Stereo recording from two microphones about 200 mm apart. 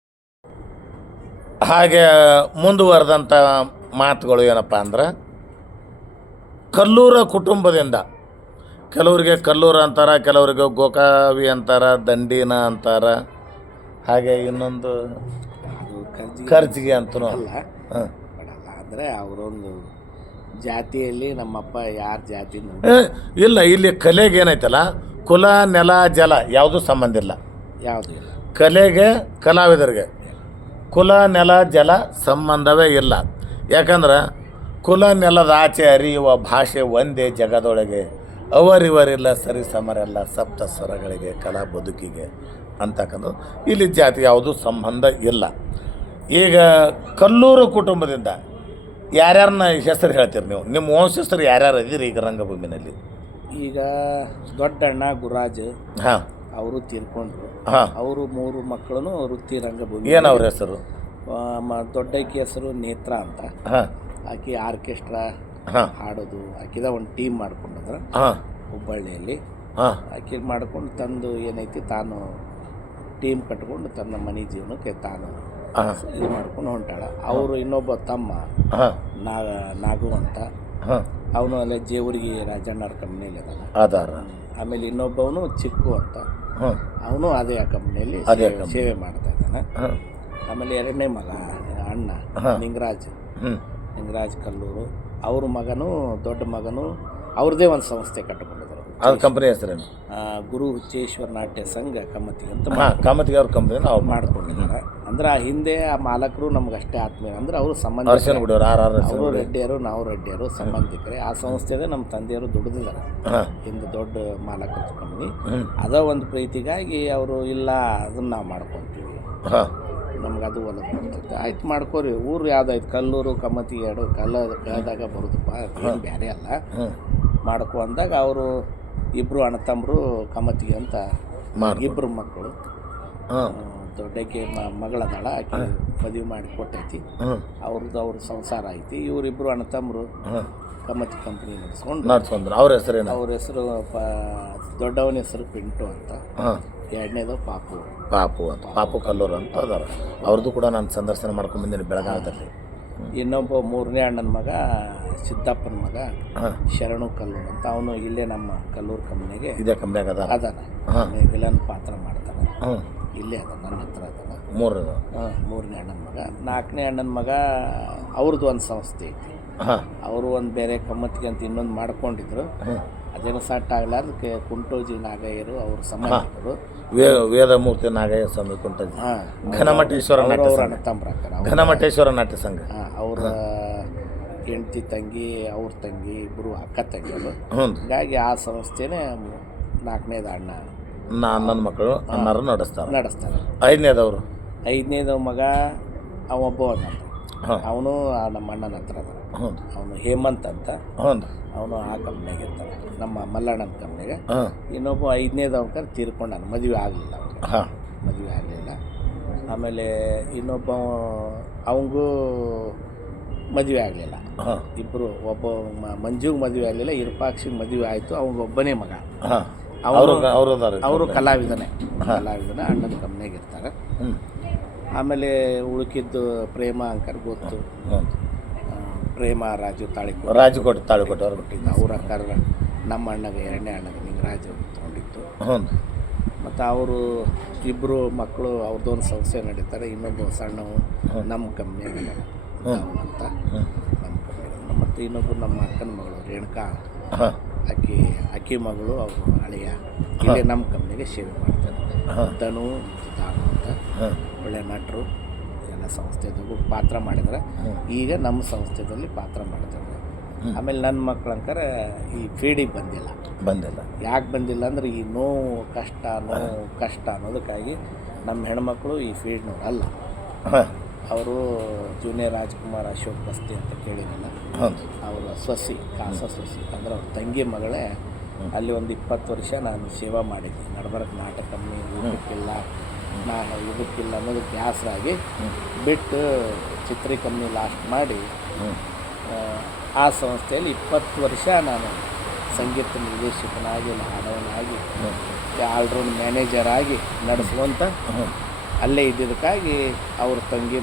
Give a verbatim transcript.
ಹಾಗೆ ಮುಂದುವರೆದಂಥ ಮಾತುಗಳು ಏನಪ್ಪ ಅಂದ್ರೆ, ಕಲ್ಲೂರ ಕುಟುಂಬದಿಂದ, ಕೆಲವರಿಗೆ ಕಲ್ಲೂರು ಅಂತಾರೆ, ಕೆಲವರಿಗೆ ಗೋಕಾವಿ ಅಂತಾರೆ, ದಂಡಿನ ಅಂತಾರೆ, ಹಾಗೆ ಇನ್ನೊಂದು ಖರ್ಜಿಗೆ ಅಂತನೂ ಅಲ್ಲ. ಹಾಂ ಅಂದರೆ ಅವರೊಂದು ಜಾತಿಯಲ್ಲಿ ನಮ್ಮಪ್ಪ ಯಾರ ಜಾತಿ ಇಲ್ಲ. ಇಲ್ಲಿ ಕಲೆಗೆ ಏನೈತಲ್ಲ, ಕುಲ ನೆಲ ಜಲ ಯಾವುದೂ ಸಂಬಂಧ ಇಲ್ಲ. ಯಾವುದೂ ಇಲ್ಲ. ಕಲೆಗೆ ಕಲಾವಿದರಿಗೆ ಕುಲ ನೆಲ ಜಲ ಸಂಬಂಧವೇ ಇಲ್ಲ. ಯಾಕಂದ್ರೆ ಕುಲ ನೆಲದ ಆಚೆ ಅರಿಯುವ ಭಾಷೆ ಒಂದೇ ಜಗದೊಳಗೆ, ಅವರಿವರಿಲ್ಲ ಸರಿ ಸಮರೆಲ್ಲ ಸಪ್ತ ಸ್ವರಗಳಿಗೆ ಕಲಾ ಬದುಕಿಗೆ ಅಂತಕ್ಕಂಥದ್ದು. ಇಲ್ಲಿ ಜಾತಿ ಯಾವುದೂ ಸಂಬಂಧ ಇಲ್ಲ. ಈಗ ಕಲ್ಲೂರು ಕುಟುಂಬದಿಂದ ಯಾರ್ಯಾರನ್ನ ಹೆಸರು ಹೇಳ್ತೀರಿ ನೀವು? ನಿಮ್ಮ ವಂಶಸ್ಥರು ಯಾರ್ಯಾರು ಇದ್ದೀರಿ ಈಗ ರಂಗಭೂಮಿನಲ್ಲಿ? ಈಗ ದೊಡ್ಡಣ್ಣ ಗುರಾಜ್, ಹಾಂ, ಅವರು ತೀರ್ಕೊಂಡ್ರು. ಹಾಂ, ಅವರು ಮೂರು ಮಕ್ಕಳು ವೃತ್ತಿ ರಂಗಭೂಮಿ. ಏನು ಅವ್ರ ಹೆಸರು? ದೊಡ್ಡಕ್ಕಿ ಹೆಸರು ನೇತ್ರ ಅಂತ. ಹಾಂ, ಆಕೆ ಆರ್ಕೆಸ್ಟ್ರಾ ಹಾಡೋದು, ಆಕಿದ ಒಂದು ಟೀಮ್ ಮಾಡ್ಕೊಂಡ್ರ ಹುಬ್ಬಳ್ಳಿಯಲ್ಲಿ. ಹಾಂ, ಆಕೆ ಮಾಡ್ಕೊಂಡು ತಂದು ಏನೈತಿ ತಾನು ಟೀಮ್ ಕಟ್ಕೊಂಡು ತನ್ನ ಮನೆ ಜೀವನಕ್ಕೆ ತಾನು ಇದು ಮಾಡ್ಕೊಂಡು ಹೊಂಟಾಳ. ಅವರು ಇನ್ನೊಬ್ಬ ತಮ್ಮ ನಾಗ ನಾಗು ಅಂತ, ಅವನು ಅಲ್ಲೇ ಜೇವರ್ಗಿ ರಾಜಣ್ಣವ್ರ ಕಂಪ್ನಿಯಲ್ಲಿ ಅದಾರ. ಆಮೇಲೆ ಇನ್ನೊಬ್ಬವನು ಚಿಕ್ಕು ಅಂತ, ಅವನು ಅದೇ ಆ ಕಂಪ್ನಿಯಲ್ಲಿ ಸೇವೆ ಮಾಡ್ತಾ ಇದ್ದಾನೆ. ಆಮೇಲೆ ಎರಡನೇ ಮಗ ಅಣ್ಣ ನಿಂಗರಾಜ್, ನಿಂಗರಾಜ್ ಕಲ್ಲೂರು, ಅವ್ರ ಮಗನು ದೊಡ್ಡ ಮಗನು ಅವ್ರದ್ದೇ ಒಂದು ಸಂಸ್ಥೆ ಕಟ್ಟಿಕೊಂಡಿದ್ರು. ಅದು ಕಂಪ್ನಿ ಹೆಸರೇನು? ಗುರು ಹುಚ್ಚೇಶ್ವರ ನಾಟ್ಯ ಸಂಘ ಕಮ್ಮತ್ತಿಗೆ ಅಂತ. ಕಮ್ಮತ್ತಿಗೆ ಅವ್ರ ಕಂಪ್ನಿನ ಅವ್ರು ಮಾಡ್ಕೊಂಡಿದ್ದಾರೆ. ಅಂದ್ರೆ ಆ ಹಿಂದೆ ಆ ಮಾಲಕರು ನಮ್ಗೆ ಅಷ್ಟೇ ಆತ್ಮೀಯ. ಅಂದ್ರೆ ಅವರು ಸಂಬಂಧ, ಅವರು ರೆಡ್ಡಿಯರು ನಾವು ರೆಡ್ಡಿಯರು ಸಂಬಂಧಿಕರೇ. ಆ ಸಂಸ್ಥೆದ ನಮ್ಮ ತಂದೆಯವರು ದುಡಿದಿದ್ದಾರೆ, ಹಿಂದೆ ದೊಡ್ಡ ಮಾಲಕರ ಕಂಪ್ನಿ. ಅದ ಒಂದು ಪ್ರೀತಿಗಾಗಿ ಅವರು ಇಲ್ಲ ಅದನ್ನ ನಾವು ಮಾಡ್ಕೊತೀವಿ, ನಮ್ಗೆ ಅದು ಒಲವು ಬರ್ತೈತೆ, ಆಯ್ತು ಮಾಡ್ಕೋರಿ. ಊರು ಯಾವ್ದಾಯ್ತು, ಕಲ್ಲೂರು ಕಮ್ಮತಿ ಎರಡು ಕಲ್ಲ ಕಲ್ಲದಾಗ ಬರೋದಪ್ಪ, ಏನು ಬೇರೆ ಅಲ್ಲ ಮಾಡ್ಕೊ ಅಂದಾಗ ಅವರು ಇಬ್ಬರು ಅಣ್ಣ ತಮ್ಮರು ಕಮ್ಮತ್ತಿಗೆ ಅಂತ ಇಬ್ಬರು ಮಕ್ಕಳು. ದೊಡ್ಡಕ್ಕೆ ಮಗಳದಾಳ, ಆಕೆ ಮದುವೆ ಮಾಡಿ ಕೊಟ್ಟೈತಿ, ಅವ್ರದ್ದು ಅವ್ರ ಸಂಸಾರ ಐತಿ. ಇವರಿಬ್ಬರು ಅಣ್ಣ ತಮ್ಮರು ಕಮ್ಮತ್ತಿ ಕಂಪ್ನಿ ನಡೆಸ್ಕೊಂಡು ನಡ್ಸ್ಕೊಂಡ್ರು. ಅವ್ರ ಹೆಸರು ಅವ್ರ ಹೆಸರು ಪ ದೊಡ್ಡವನ ಹೆಸರು ಪಿಂಟು ಅಂತ, ಎರಡನೇದು ಪಾಪು ಪಾಪು ಅಂತ ಪಾಪು ಕಲ್ಲೂರು ಅಂತ ಅದಾರ. ಅವ್ರದ್ದು ಕೂಡ ನಾನು ಸಂದರ್ಶನ ಮಾಡ್ಕೊಂಡು ಬಂದಿದ್ದೀನಿ ಬೆಳಗಾವಿಯಲ್ಲಿ. ಇನ್ನೊಬ್ಬ ಮೂರನೇ ಅಣ್ಣನ ಮಗ ಸಿದ್ದಪ್ಪನ ಮಗ ಶರಣು ಕಲ್ಲೂರು ಅಂತ, ಅವನು ಇಲ್ಲೇ ನಮ್ಮ ಕಲ್ಲೂರು ಕಂಪ್ನಿಗೆ ಇದೇ ಕಂಪ್ನಿಯಾಗ ಅದ ಅದಾನ ವಿಲನ್ ಪಾತ್ರ ಮಾಡ್ತಾನೆ, ಇಲ್ಲೇ ಅದ ನನ್ನ ಹತ್ರ ಅದಾನ. ಮೂರು ಹಾಂ ಮೂರನೇ ಅಣ್ಣನ ಮಗ. ನಾಲ್ಕನೇ ಅಣ್ಣನ ಮಗ ಅವ್ರದ್ದು ಒಂದು ಸಂಸ್ಥೆ ಐತಿ, ಅವರು ಒಂದು ಬೇರೆ ಕಮ್ಮತ್ತಿಗೆ ಅಂತ ಇನ್ನೊಂದು ಮಾಡ್ಕೊಂಡಿದ್ರು, ಅದೇನು ಸಟ್ ಆಗ್ಲಾರ್ದಕ್ಕೆ ಕುಂಟೋಜಿ ನಾಗಯ್ಯರು ಅವ್ರ ಸಂಬಂಧಿಕರು, ವೇದಮೂರ್ತಿ ನಾಗಯ್ಯ ಸ್ವಾಮಿ ಕುಂಟೋಜಿ, ಘನಮಠೇಶ್ವರ ಅಣ್ಣತಂಬ್ರಾಕರ ಘನಮಠೇಶ್ವರ ನಾಟ್ಯ ಸಂಘ, ಅವರ ಹೆಂಡತಿ ತಂಗಿ ಅವ್ರ ತಂಗಿ ಇಬ್ಬರು ಅಕ್ಕ ತಂಗಿಯರು. ಹೀಗಾಗಿ ಆ ಸಂಸ್ಥೆನೇ ನಾಲ್ಕನೇದು ಅಣ್ಣ ನಾ ನನ್ನ ಮಕ್ಕಳು ಅಣ್ಣರು ನಡೆಸ್ತಾರೆ ನಡೆಸ್ತಾರೆ ಐದನೇದವರು ಐದನೇದ ಮಗ ಅವೊಬ್ಬ ಅವನು ನಮ್ಮ ಅಣ್ಣನ ಹತ್ರ ಅದ, ಅವನು ಹೇಮಂತ್ ಅಂತ, ಅವನು ಆ ಕಂಪ್ನಿಯಾಗ ಇರ್ತಾನೆ ನಮ್ಮ ಮಲ್ಲಣ್ಣನ ಕಂಪ್ನಿಗೆ. ಇನ್ನೊಬ್ಬ ಐದನೇದವ್ರ ತೀರ್ಕೊಂಡಾನ, ಮದುವೆ ಆಗಲಿಲ್ಲ ಅವ್ರಿಗೆ, ಮದುವೆ ಆಗಲಿಲ್ಲ. ಆಮೇಲೆ ಇನ್ನೊಬ್ಬ ಅವಂಗೂ ಮದುವೆ ಆಗಲಿಲ್ಲ, ಇಬ್ಬರು, ಒಬ್ಬ ಮಂಜುಗೆ ಮದುವೆ ಆಗಲಿಲ್ಲ, ಇರ್ಪಾಕ್ಷಿಗೆ ಮದುವೆ ಆಯಿತು, ಅವನಿಗೊಬ್ಬನೇ ಮಗ. ಅವರು ಅವರು ಕಲಾವಿದನೇ ಕಲಾವಿದನೇ ಅಣ್ಣನ ಕಂಪ್ನಿಯಾಗ ಇರ್ತಾರೆ. ಆಮೇಲೆ ಉಳುಕಿದ್ದು ಪ್ರೇಮ ಅಂಕರ್ ಗೊತ್ತು, ಪ್ರೇಮ ರಾಜು ತಾಳಿಕೋಟೆ ರಾಜಕೋಟೆ ತಾಳಿಕೋಟೆ ಅವ್ರು ಕೊಟ್ಟಿದ್ದು, ಅವ್ರ ಅಕ್ಕರ ನಮ್ಮ ಅಣ್ಣಗೆ ಎರಡನೇ ಅಣ್ಣಗೆ ನಿಂಗೆ ರಾಜು ತೊಗೊಂಡಿತ್ತು. ಮತ್ತು ಅವರು ಇಬ್ಬರು ಮಕ್ಕಳು ಅವ್ರದ್ದೊಂದು ಸಂಸ್ಥೆ ನಡೀತಾರೆ, ಇನ್ನೊಂದು ಸಣ್ಣವು ನಮ್ಮ ಕಂಪ್ನಿಯಾಗ ಅಂತ ನಮ್ಮ ಕಂಪ್ನಿ. ಮತ್ತು ಇನ್ನೊಬ್ಬರು ನಮ್ಮ ಅಕ್ಕನ ಮಗಳು ರೇಣುಕಾ, ಅಕ್ಕಿ ಅಕ್ಕಿ ಮಗಳು ಅವರು ಹಳೆಯ ಇಲ್ಲೇ ನಮ್ಮ ಕಂಪ್ನಿಗೆ ಸೇವೆ ಮಾಡ್ತಾರೆ. ಧನು ಮತ್ತು ದಾನು ಅಂತ ಒಳ್ಳೆಯ ನಟರು, ಎಲ್ಲ ಸಂಸ್ಥೆದಾಗೂ ಪಾತ್ರ ಮಾಡಿದ್ರೆ, ಈಗ ನಮ್ಮ ಸಂಸ್ಥೆದಲ್ಲಿ ಪಾತ್ರ ಮಾಡ್ತಾರೆ. ಆಮೇಲೆ ನನ್ನ ಮಕ್ಳು ಅಂತಾರೆ ಈ ಫೀಲ್ಡಿಗೆ ಬಂದಿಲ್ಲ ಬಂದಿಲ್ಲ ಯಾಕೆ ಬಂದಿಲ್ಲ ಅಂದರೆ ಈ ನೋವು ಕಷ್ಟ ನೋವು ಕಷ್ಟ ಅನ್ನೋದಕ್ಕಾಗಿ ನಮ್ಮ ಹೆಣ್ಮಕ್ಳು ಈ ಫೀಲ್ಡ್ನವ್ರು ಅಲ್ಲ. ಅವರು ಜೂನಿಯರ್ ರಾಜ್ಕುಮಾರ್ ಅಶೋಕ್ ಬಸ್ತಿ ಅಂತ ಕೇಳಿರಲ್ಲ, ಅವರ ಸೊಸಿ ಕಾಸ ಸೊಸಿ ಅಂದರೆ ಅವ್ರ ತಂಗಿ ಮಗಳೇ ಅಲ್ಲಿ ಒಂದು ಇಪ್ಪತ್ತು ವರ್ಷ ನಾನು ಸೇವಾ ಮಾಡಿದ್ದೆ. ನಡಬರಕ್ಕೆ ನಾಟಕ ಕಮ್ಮಿ ಊಟಕ್ಕಿಲ್ಲ, ನಾನು ಇದಕ್ಕಿಲ್ಲ ಅನ್ನೋದಕ್ಕೆ ಬ್ಯಾಸರಾಗಿ ಬಿಟ್ಟು ಚಿತ್ರೀಕರಣಿ ಲಾಸ್ಟ್ ಮಾಡಿ ಆ ಸಂಸ್ಥೆಯಲ್ಲಿ ಇಪ್ಪತ್ತು ವರ್ಷ ನಾನು ಸಂಗೀತ ನಿರ್ದೇಶಕನಾಗಿ ಹಾಡವನಾಗಿ ಆಲ್ರೌಂಡ್ ಮ್ಯಾನೇಜರ್ ಆಗಿ ನಡೆಸುವಂಥ ಅಲ್ಲೇ ಇದ್ದಿದ್ದಕ್ಕಾಗಿ ಅವ್ರ ತಂಗಿ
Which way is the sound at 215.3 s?
25° left (ahead or behind).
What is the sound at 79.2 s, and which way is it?
A man's voice, 25° left (ahead or behind).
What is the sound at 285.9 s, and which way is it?
Speech, 20° left (ahead or behind).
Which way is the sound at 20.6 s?
25° left (ahead or behind).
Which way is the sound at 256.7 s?
25° left (ahead or behind).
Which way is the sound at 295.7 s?
15° left (ahead or behind).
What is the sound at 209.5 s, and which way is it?
A man's voice, 25° left (ahead or behind).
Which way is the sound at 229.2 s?
15° left (ahead or behind).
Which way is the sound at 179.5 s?
5° right (ahead or behind).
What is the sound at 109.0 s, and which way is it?
Speech, 20° left (ahead or behind).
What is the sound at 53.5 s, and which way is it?
Speech, 25° left (ahead or behind).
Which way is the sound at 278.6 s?
20° left (ahead or behind).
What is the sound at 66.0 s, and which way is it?
Speech, 20° left (ahead or behind).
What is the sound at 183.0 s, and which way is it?
Speech, 20° left (ahead or behind).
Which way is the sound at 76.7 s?
20° left (ahead or behind).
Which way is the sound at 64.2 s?
25° left (ahead or behind).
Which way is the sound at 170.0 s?
25° left (ahead or behind).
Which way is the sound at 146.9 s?
25° left (ahead or behind).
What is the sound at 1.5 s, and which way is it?
A man's voice, 5° right (ahead or behind).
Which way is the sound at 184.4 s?
20° left (ahead or behind).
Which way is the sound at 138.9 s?
20° left (ahead or behind).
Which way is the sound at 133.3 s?
5° right (ahead or behind).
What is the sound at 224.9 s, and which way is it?
Speech, 15° left (ahead or behind).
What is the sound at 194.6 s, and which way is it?
A man's voice, 25° left (ahead or behind).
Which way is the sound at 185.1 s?
20° left (ahead or behind).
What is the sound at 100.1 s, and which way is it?
Speech, 25° left (ahead or behind).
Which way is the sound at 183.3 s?
25° left (ahead or behind).